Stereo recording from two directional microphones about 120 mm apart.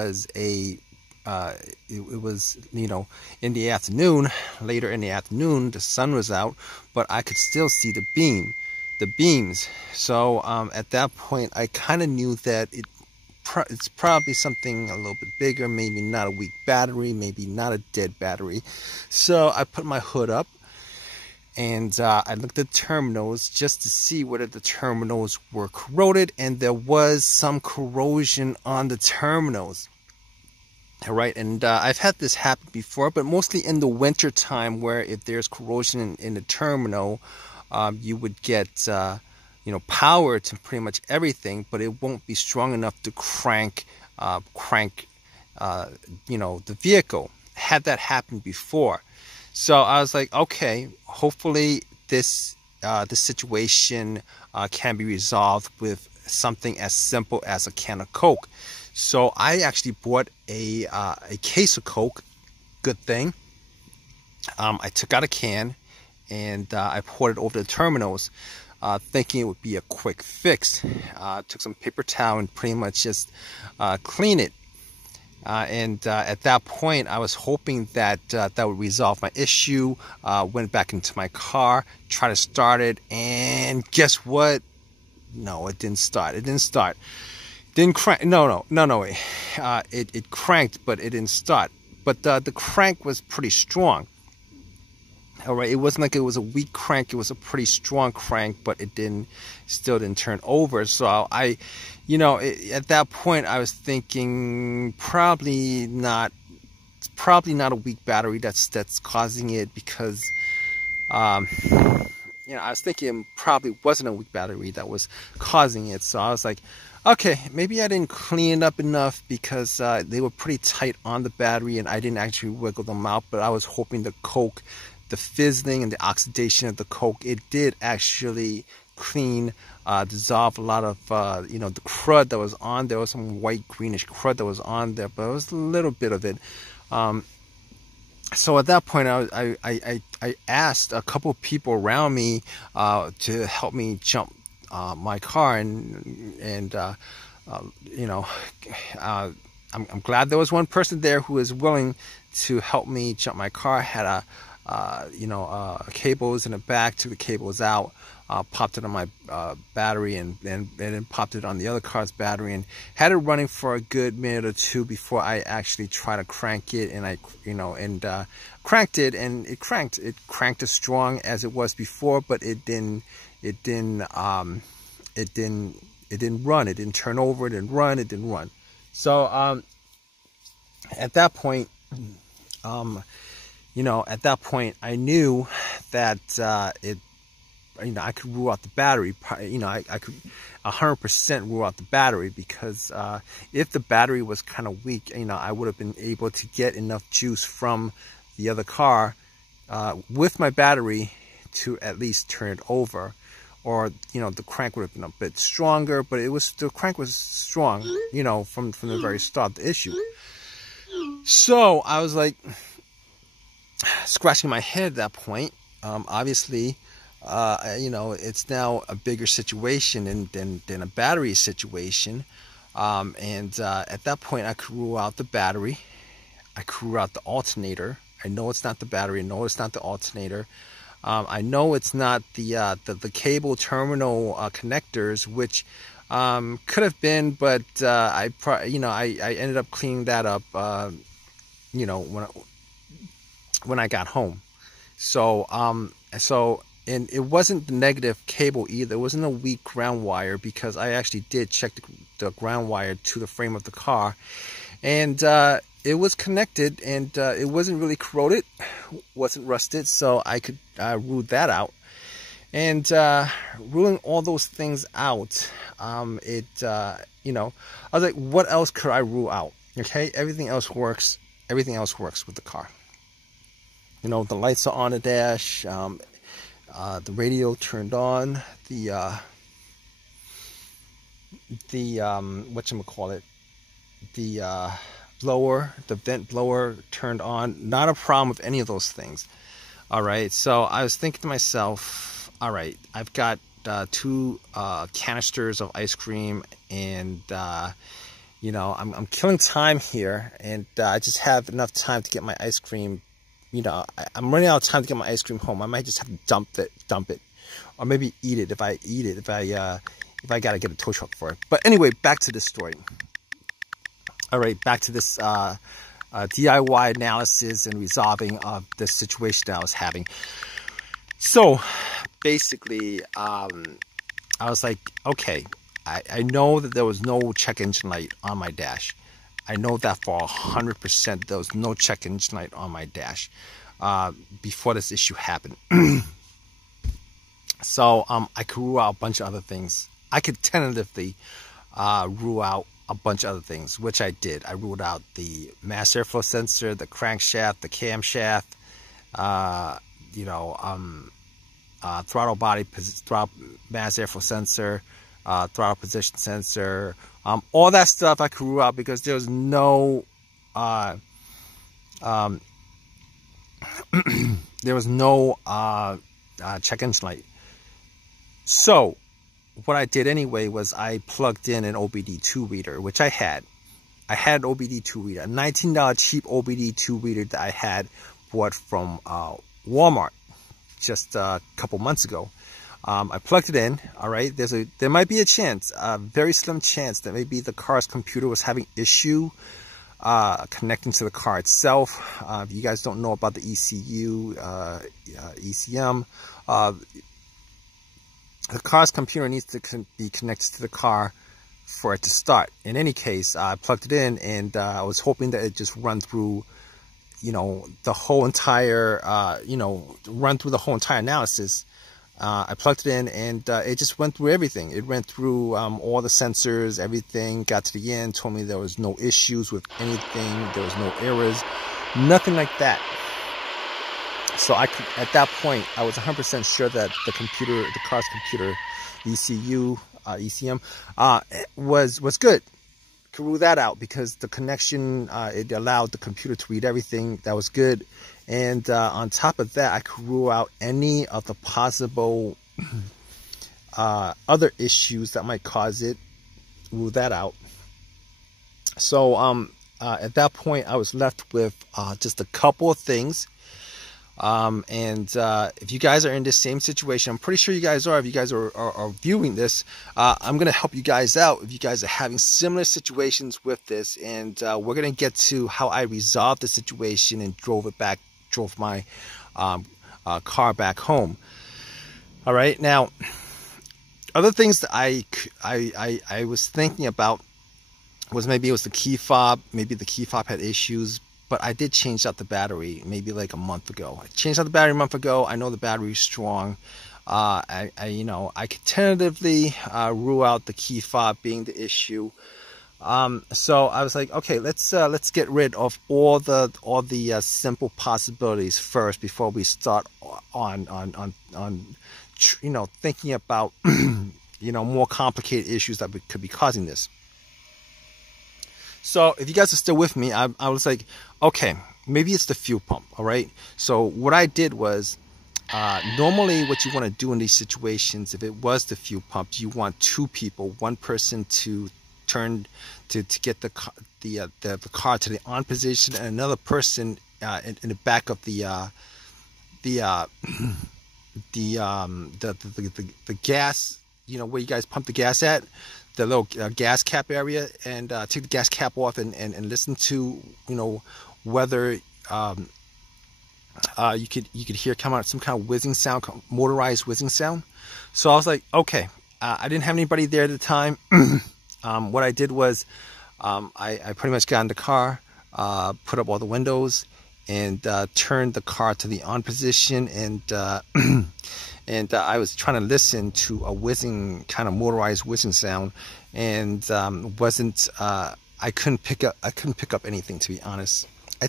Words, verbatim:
was a uh, it, it was you know in the afternoon, later in the afternoon, the sun was out, but I could still see the beam, the beams. So um, at that point, I kind of knew that it pro it's probably something a little bit bigger, maybe not a weak battery, maybe not a dead battery. So I put my hood up. And uh, I looked at terminals just to see whether the terminals were corroded, and there was some corrosion on the terminals. All right, and uh, I've had this happen before, but mostly in the winter time, where if there's corrosion in, in the terminal, um, you would get uh, you know power to pretty much everything, but it won't be strong enough to crank uh, crank uh, you know the vehicle. Had that happened before. So I was like, okay, hopefully this uh, this situation uh, can be resolved with something as simple as a can of Coke. So I actually bought a uh, a case of Coke. Good thing. Um, I took out a can and uh, I poured it over the terminals, uh, thinking it would be a quick fix. Uh, took some paper towel and pretty much just uh, clean it. Uh, and uh, at that point, I was hoping that uh, that would resolve my issue. Uh, went back into my car, tried to start it, and guess what? No, it didn't start. It didn't start. It didn't crank. No, no, no, no. Uh, it it cranked, but it didn't start. But uh, the crank was pretty strong. All right, it wasn't like it was a weak crank. It was a pretty strong crank, but it didn't, still didn't turn over. So I, you know, it, at that point I was thinking probably not, it's probably not a weak battery that's that's causing it, because, um, you know, I was thinking it probably wasn't a weak battery that was causing it. So I was like, okay, maybe I didn't clean it up enough, because uh, they were pretty tight on the battery and I didn't actually wiggle them out. But I was hoping the Coke, the fizzling and the oxidation of the Coke, it did actually clean, uh, dissolve a lot of, uh, you know, the crud that was on there. Was some white greenish crud that was on there, but it was a little bit of it. Um, so at that point, I, I, I, I asked a couple of people around me uh, to help me jump uh, my car, and, and uh, uh, you know, uh, I'm, I'm glad there was one person there who was willing to help me jump my car. I had a Uh, you know, uh, cables in the back, took the cables out, uh, popped it on my uh, battery, and, and, and then popped it on the other car's battery, and had it running for a good minute or two before I actually tried to crank it. And I, you know, and uh, cranked it, and it cranked. It cranked as strong as it was before, but it didn't, it didn't, um, it didn't, it didn't run. It didn't turn over. It didn't run. It didn't run. So um, at that point, um. You know, at that point, I knew that uh, it, you know, I could rule out the battery. You know, I, I could one hundred percent rule out the battery, because uh, if the battery was kind of weak, you know, I would have been able to get enough juice from the other car uh, with my battery to at least turn it over. Or, you know, the crank would have been a bit stronger, but it was, the crank was strong, you know, from, from the very start of the issue. So I was like, scratching my head at that point. Um, obviously, uh, you know, it's now a bigger situation than, than, than a battery situation. Um, and uh, at that point, I could rule out the battery. I could rule out the alternator. I know it's not the battery. I know it's not the alternator. Um, I know it's not the, uh, the, the cable terminal uh, connectors, which um, could have been, but uh, I, pro you know, I, I ended up cleaning that up, uh, you know, when I, when I got home. So um so and it wasn't the negative cable either. It wasn't a weak ground wire, because I actually did check the, the ground wire to the frame of the car, and uh it was connected, and uh, it wasn't really corroded, wasn't rusted, so I could uh, rule that out. And uh ruling all those things out, um it uh you know, I was like, what else could I rule out? Okay, everything else works. Everything else works with the car. You know, the lights are on the dash, um, uh, the radio turned on, the, uh, the, um, whatchamacallit, the, uh, blower, the vent blower turned on. Not a problem with any of those things. All right, so I was thinking to myself, all right, I've got uh, two uh, canisters of ice cream, and uh, you know, I'm, I'm killing time here, and uh, I just have enough time to get my ice cream. You know, I, I'm running out of time to get my ice cream home. I might just have to dump it, dump it, or maybe eat it if I eat it. If I uh, if I gotta get a tow truck for it. But anyway, back to this story. All right, back to this uh, uh, D I Y analysis and resolving of the situation that I was having. So basically, um, I was like, okay, I, I know that there was no check engine light on my dash. I know that for one hundred percent there was no check engine light on my dash uh, before this issue happened. So um, I could rule out a bunch of other things. I could tentatively uh, rule out a bunch of other things, which I did. I ruled out the mass airflow sensor, the crankshaft, the camshaft, uh, you know, um, uh, throttle body, throttle, mass airflow sensor, uh, throttle position sensor, um, all that stuff I could rule out because there was no, uh, um, there was no uh, uh, check engine light. So what I did anyway was I plugged in an O B D two reader, which I had. I had an O B D two reader, a nineteen dollar cheap O B D two reader that I had bought from uh, Walmart just uh, a couple months ago. Um, I plugged it in. All right, there's a there might be a chance, a very slim chance that maybe the car's computer was having issue uh, connecting to the car itself. Uh, if you guys don't know about the E C U, uh, uh, E C M. Uh, The car's computer needs to con be connected to the car for it to start. In any case, I plugged it in, and uh, I was hoping that it just run through, you know, the whole entire, uh, you know, run through the whole entire analysis. Uh, I plugged it in, and uh, it just went through everything. It went through um, all the sensors, everything, got to the end, told me there was no issues with anything, there was no errors, nothing like that. So I could, at that point, I was one hundred percent sure that the computer, the car's computer, E C U, uh, E C M, uh, was was good. Could rule that out because the connection, uh, it allowed the computer to read everything. That was good. And uh, on top of that, I could rule out any of the possible uh, other issues that might cause it. Rule that out. So um, uh, at that point, I was left with uh, just a couple of things. Um, and, uh, if you guys are in this same situation, I'm pretty sure you guys are, if you guys are, are, are viewing this, uh, I'm going to help you guys out if you guys are having similar situations with this. And, uh, we're going to get to how I resolved the situation and drove it back, drove my, um, uh, car back home. All right. Now, other things that I, I, I, I was thinking about was maybe it was the key fob, maybe the key fob had issues. But I did change out the battery maybe like a month ago. I changed out the battery a month ago. I know the battery's strong. Uh, I, I, you know, I could tentatively uh, rule out the key fob being the issue. Um, so I was like, okay, let's uh, let's get rid of all the all the uh, simple possibilities first before we start on on on on you know thinking about you know more complicated issues that could be causing this. So if you guys are still with me, I, I was like, okay, maybe it's the fuel pump, all right? So what I did was, uh, normally what you want to do in these situations, if it was the fuel pump, you want two people, one person to turn, to, to get the, the, uh, the, the car to the on position, and another person uh, in, in the back of the, uh, the, uh, the, um, the, the, the, the gas, you know, where you guys pump the gas at, the little uh, gas cap area, and uh, take the gas cap off and, and, and listen to, you know, whether um, uh, you could you could hear come out some kind of whizzing sound, motorized whizzing sound. So I was like, okay, uh, I didn't have anybody there at the time. um, what I did was um, I, I pretty much got in the car, uh, put up all the windows, and uh, turned the car to the on position, and uh, and uh, I was trying to listen to a whizzing, kind of motorized whizzing sound, and um, wasn't uh, I couldn't pick up I couldn't pick up anything, to be honest. I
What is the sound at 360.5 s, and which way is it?
Speech, 15° left (ahead or behind).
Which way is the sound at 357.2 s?
20° left (ahead or behind).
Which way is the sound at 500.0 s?
10° left (ahead or behind).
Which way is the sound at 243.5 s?
10° left (ahead or behind).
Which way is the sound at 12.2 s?
Centre (ahead or behind).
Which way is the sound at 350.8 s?
25° left (ahead or behind).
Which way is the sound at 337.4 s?
10° left (ahead or behind).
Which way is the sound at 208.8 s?
Centre (ahead or behind).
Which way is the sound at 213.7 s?
20° right (ahead or behind).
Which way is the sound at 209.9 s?
Centre (ahead or behind).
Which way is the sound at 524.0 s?
5° left (ahead or behind).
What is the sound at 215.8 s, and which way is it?
Speech, 10° right (ahead or behind).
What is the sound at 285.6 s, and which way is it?
Speech, 10° left (ahead or behind).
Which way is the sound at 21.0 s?
15° right (ahead or behind).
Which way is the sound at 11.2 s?
35° right (ahead or behind).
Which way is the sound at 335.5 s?
25° left (ahead or behind).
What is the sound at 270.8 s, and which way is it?
Speech, 15° right (ahead or behind).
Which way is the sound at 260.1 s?
5° left (ahead or behind).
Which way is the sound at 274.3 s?
25° right (ahead or behind).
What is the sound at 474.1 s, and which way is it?
Speech, 5° left (ahead or behind).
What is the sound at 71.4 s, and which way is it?
Speech, 5° right (ahead or behind).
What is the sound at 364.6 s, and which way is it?
Speech, 20° left (ahead or behind).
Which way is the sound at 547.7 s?
15° left (ahead or behind).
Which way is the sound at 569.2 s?
20° right (ahead or behind).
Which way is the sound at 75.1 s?
Centre (ahead or behind).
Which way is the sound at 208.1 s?
20° left (ahead or behind).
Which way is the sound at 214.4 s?
5° left (ahead or behind).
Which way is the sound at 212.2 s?
20° right (ahead or behind).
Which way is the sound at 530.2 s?
20° left (ahead or behind).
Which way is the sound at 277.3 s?
15° right (ahead or behind).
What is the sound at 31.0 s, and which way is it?
Speech, 5° right (ahead or behind).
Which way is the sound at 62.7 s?
15° left (ahead or behind).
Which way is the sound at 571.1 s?
20° right (ahead or behind).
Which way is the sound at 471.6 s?
5° left (ahead or behind).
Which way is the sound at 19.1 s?
10° right (ahead or behind).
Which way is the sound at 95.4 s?
10° left (ahead or behind).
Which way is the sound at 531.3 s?
5° left (ahead or behind).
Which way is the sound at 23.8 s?
15° right (ahead or behind).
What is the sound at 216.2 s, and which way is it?
Speech, centre (ahead or behind).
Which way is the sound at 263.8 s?
20° left (ahead or behind).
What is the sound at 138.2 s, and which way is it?
Speech, 20° left (ahead or behind).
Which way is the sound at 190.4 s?
15° left (ahead or behind).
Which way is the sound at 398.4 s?
25° left (ahead or behind).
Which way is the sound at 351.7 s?
10° left (ahead or behind).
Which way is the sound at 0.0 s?
15° right (ahead or behind).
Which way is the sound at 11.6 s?
15° right (ahead or behind).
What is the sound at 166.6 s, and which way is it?
Speech, 15° left (ahead or behind).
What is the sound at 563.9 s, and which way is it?
Speech, 25° left (ahead or behind).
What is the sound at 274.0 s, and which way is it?
Speech, 10° right (ahead or behind).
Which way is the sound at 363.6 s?
35° left (ahead or behind).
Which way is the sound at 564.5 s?
10° left (ahead or behind).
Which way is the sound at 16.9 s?
35° right (ahead or behind).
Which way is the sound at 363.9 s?
35° left (ahead or behind).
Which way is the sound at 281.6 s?
10° left (ahead or behind).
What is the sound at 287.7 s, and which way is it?
A man's voice, 25° right (ahead or behind).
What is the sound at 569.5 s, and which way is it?
Speech, 10° right (ahead or behind).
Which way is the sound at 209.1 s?
20° left (ahead or behind).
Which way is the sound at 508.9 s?
10° right (ahead or behind).